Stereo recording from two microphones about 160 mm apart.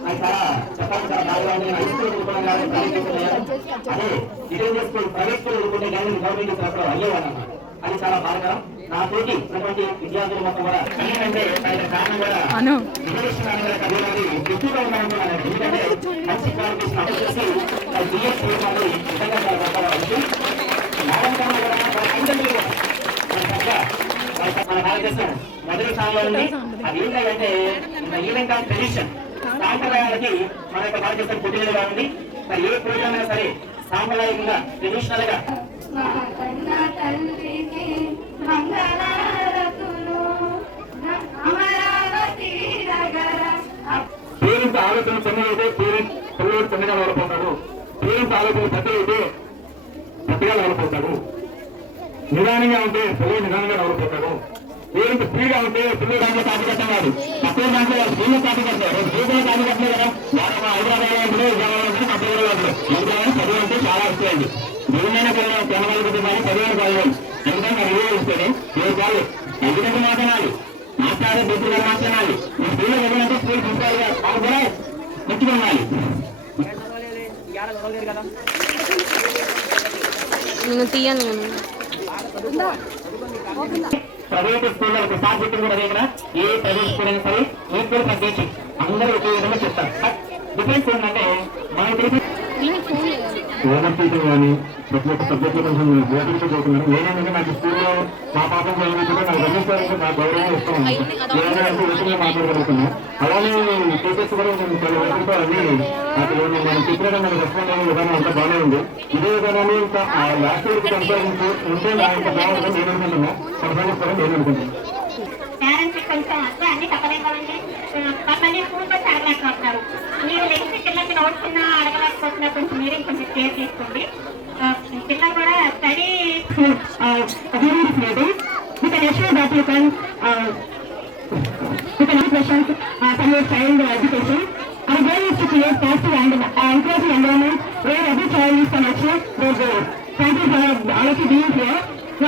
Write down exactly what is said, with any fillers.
అక్కడ చెప్పాల్సిన కార్యక్రమాన్ని హైస్కూల్ రూపంగా ప్రారంభించారు. అదే ఇంటర్మీడియట్ స్కూల్ ప్రైవేట్ స్కూల్ రూపంగా గవర్నమెంట్ తరఫున అయ్యేవాళ్ళ అది చాలా బాగా నా తోటి ఉన్నటువంటి విద్యార్థులు మొత్తం కూడా ఏంటంటే కారణం కూడా ఎక్కువగా ఉన్నామనుకున్నాను. ఎందుకంటే మంచి క్వాలిఫికేషన్ అమలు చేసి బిఎస్ చేయాలి నిజంగా చాలా గొప్ప విషయం. నాగంకన్నా కూడా మన భారతదేశం మొదటి స్థానంలో ఉంది. అది ఏంటంటే ఈవెంట్ ఆఫ్ ట్రెడిషన్ సాంప్రదాయాలకి మన యొక్క భారతదేశం పుట్టినగా ఉంది. మరి ఏ ప్రోగ్రామ్ అయినా సరే సాంప్రదాయంగా ట్రెడిషనల్ గా పేరెంట్ ఆలోచన చిన్నదైతే పేరెంట్ పిల్లలు చిన్నగా వెళ్ళిపోతాడు. పేరెంట్ ఆలోచన పెద్దదైతే పెద్దగా వెళ్ళిపోతాడు. నిదానంగా ఉంటే పిల్లలు నిదానంగా వెళ్ళిపోతాడు. పేరెంట్ స్పీడ్గా ఉంటే పిల్లలు దాంట్లో కాపీ కట్టన్నారు. తక్కువ దాంట్లో స్కూల్లో కాపీ కట్టారు. స్కూల్లో కాపీ కట్టలేదు కదా. హైదరాబాద్ విజయవాడ పదివేలు చదువు అంటే చాలా వస్తాయండి. నిజమైన పిల్లలు తెలవాలి కానీ పదివేలు పదివేలు ఎందుకంటే అది ఇవే ఇస్తుంది. ఏడు కాదు ఎందుకంటే మాట్లాడాలి మాట్లాడే బుద్ధులు మాట్లాడాలి. మీ స్కూల్లో వెళ్ళాలంటే స్కూల్ ప్రిన్సిపాల్ వాళ్ళు కూడా మంచిగా ఉండాలి. ప్రైవేట్ స్కూళ్ళకు సాధ్యత కూడా దగ్గర ఏ ప్రైవేట్ స్కూల్ అయినా సరే ఈక్వల్ తగ్గించి అందరూ ఒకే విధంగా చెప్తారు. డిఫరెన్స్ ఏంటంటే మనకు తెలిసి ఓవర్సీట్లు కానీ ప్రతి ఒక్క సబ్జెక్టుల కోసం ఓటింగ్తో చదువుతున్నాను. ఏదైనా నాకు స్కూల్లో మా పాపం చదివించుకుంటే నాకు రజిస్టార్కి నాకు గౌరవం ఇస్తాను. ఏదైనా అంటే ఓటింగ్లో మాట్లాడగలుగుతున్నాను. అలానే టీచర్స్ కూడా చాలా ఓటింగ్తో అన్ని నాకు మనం చెప్పినట్టు మనకు రెస్పాండ్ అయ్యే విధానం అంతా బాగానే ఉంది. ఇదే విధానాన్ని ఇంకా లాస్ట్ ఇయర్కి కొనసాగించి ఉంటే నా యొక్క బాగుంటుంది నేను అనుకుంటున్నాను. కొనసాగిస్తారని నేను అనుకుంటున్నాను. కొంచెం అట్లా అన్ని తప్పలేదండి. కొంతమంది స్కూల్లో చదవలేకపోతున్నారు. మీరు నెక్స్ట్ పిల్లలకి నోట్స్ కింద అడగలేకపోతున్నారు. కొంచెం మీరు కొంచెం కేర్ తీసుకోండి. పిల్లలు కూడా study with an issue that you can uh, with an questions uh, from your child education. Our goal is to create positive and encouraging environment where every child can achieve their goals. Thank you for all of you being here.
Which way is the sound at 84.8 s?
30° right (ahead or behind).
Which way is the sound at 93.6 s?
35° right (ahead or behind).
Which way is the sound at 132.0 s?
35° right (ahead or behind).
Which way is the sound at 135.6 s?
30° right (ahead or behind).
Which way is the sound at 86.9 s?
35° right (ahead or behind).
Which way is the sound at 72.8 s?
45° right (ahead or behind).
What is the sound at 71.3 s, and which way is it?
Speech, 45° right (ahead or behind).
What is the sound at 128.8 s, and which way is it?
Music, 25° right (ahead or behind).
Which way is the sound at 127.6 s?
25° right (ahead or behind).